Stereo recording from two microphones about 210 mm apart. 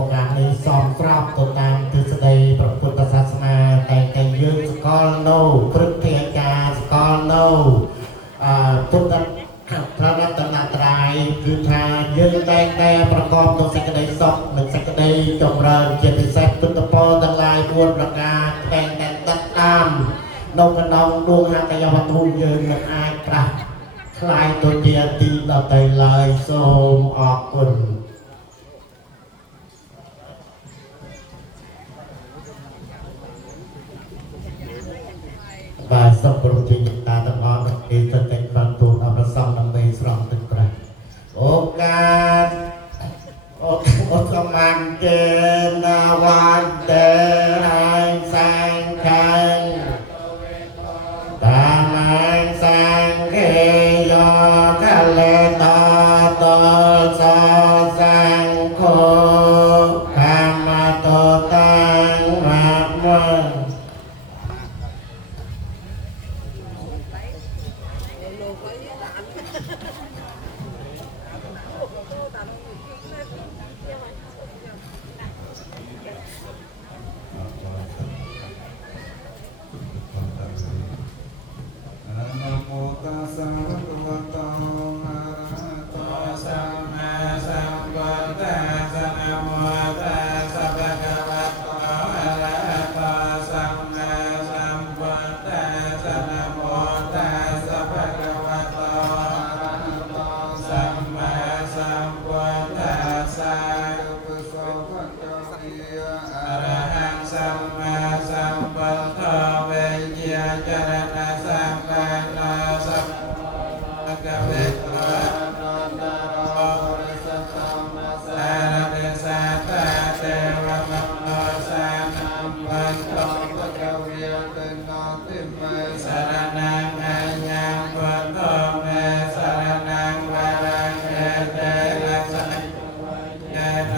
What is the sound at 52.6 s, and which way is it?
Mantra, 50° left (ahead or behind).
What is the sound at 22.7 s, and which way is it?
Mantra, 50° left (ahead or behind).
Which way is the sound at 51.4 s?
55° left (ahead or behind).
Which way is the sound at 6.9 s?
50° left (ahead or behind).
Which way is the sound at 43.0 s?
50° left (ahead or behind).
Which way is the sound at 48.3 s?
55° left (ahead or behind).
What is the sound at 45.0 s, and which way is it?
Mantra, 50° left (ahead or behind).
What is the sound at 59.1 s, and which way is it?
Mantra, 50° left (ahead or behind).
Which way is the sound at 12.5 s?
55° left (ahead or behind).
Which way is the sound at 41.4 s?
55° left (ahead or behind).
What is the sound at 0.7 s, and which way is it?
Music, 50° left (ahead or behind).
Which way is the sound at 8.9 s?
50° left (ahead or behind).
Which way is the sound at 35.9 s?
50° left (ahead or behind).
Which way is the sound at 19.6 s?
50° left (ahead or behind).